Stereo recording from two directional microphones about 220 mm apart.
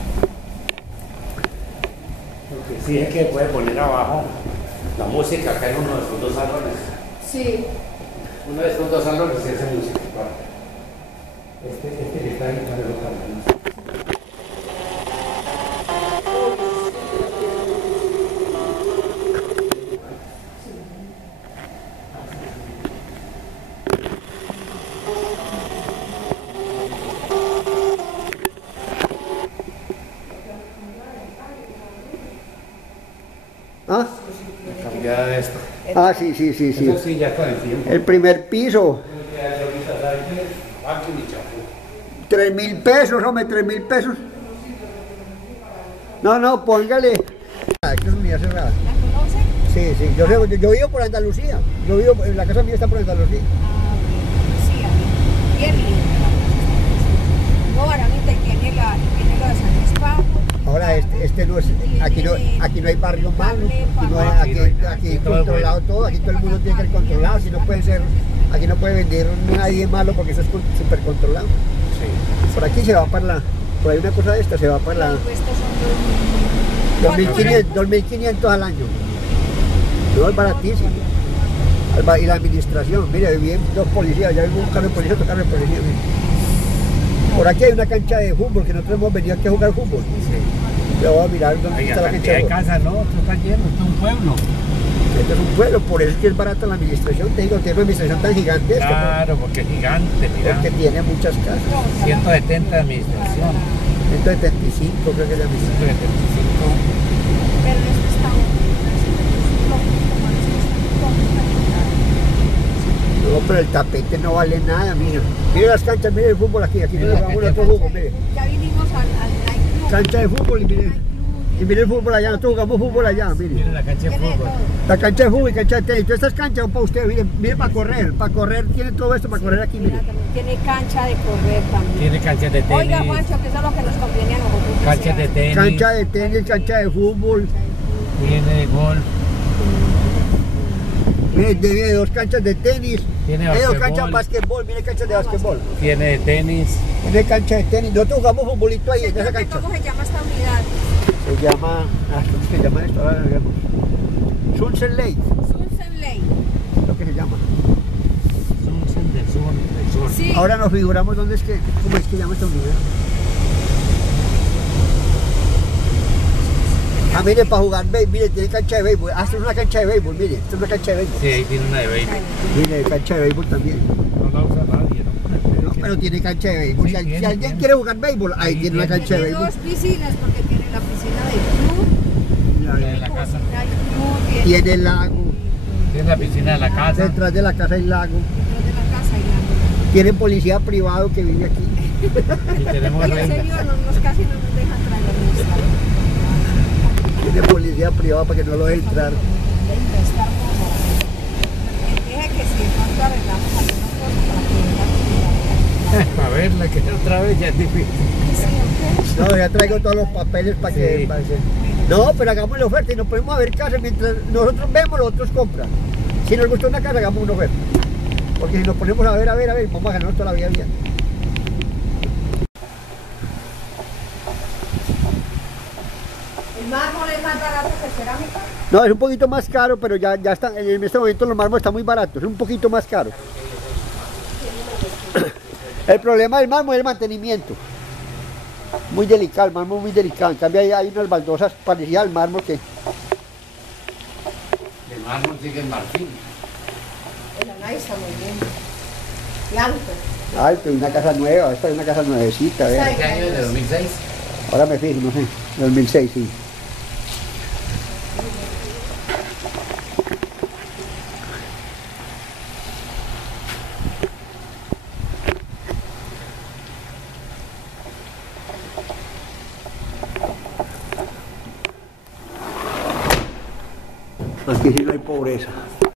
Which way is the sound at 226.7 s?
10° left (ahead or behind).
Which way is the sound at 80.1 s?
15° left (ahead or behind).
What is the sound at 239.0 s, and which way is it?
Speech, 10° left (ahead or behind).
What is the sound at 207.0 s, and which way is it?
Speech, 15° left (ahead or behind).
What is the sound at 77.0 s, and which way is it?
Speech, 10° left (ahead or behind).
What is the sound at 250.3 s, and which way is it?
Speech, 15° left (ahead or behind).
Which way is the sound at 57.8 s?
10° left (ahead or behind).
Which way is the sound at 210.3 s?
10° left (ahead or behind).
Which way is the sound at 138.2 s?
10° left (ahead or behind).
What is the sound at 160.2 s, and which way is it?
Speech, 10° left (ahead or behind).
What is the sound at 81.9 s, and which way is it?
Speech, 15° left (ahead or behind).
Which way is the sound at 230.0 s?
5° left (ahead or behind).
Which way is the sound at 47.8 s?
10° left (ahead or behind).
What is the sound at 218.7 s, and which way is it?
Speech, 15° left (ahead or behind).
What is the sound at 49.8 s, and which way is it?
Speech, 15° left (ahead or behind).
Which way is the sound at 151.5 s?
10° left (ahead or behind).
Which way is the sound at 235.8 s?
10° left (ahead or behind).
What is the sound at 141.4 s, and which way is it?
Speech, 15° left (ahead or behind).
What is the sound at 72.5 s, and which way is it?
Speech, 15° left (ahead or behind).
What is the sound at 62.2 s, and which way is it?
Speech, 20° left (ahead or behind).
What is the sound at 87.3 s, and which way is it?
Speech, 10° left (ahead or behind).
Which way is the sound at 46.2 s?
10° left (ahead or behind).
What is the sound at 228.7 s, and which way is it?
Speech, 10° left (ahead or behind).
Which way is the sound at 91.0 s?
15° left (ahead or behind).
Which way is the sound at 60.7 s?
20° left (ahead or behind).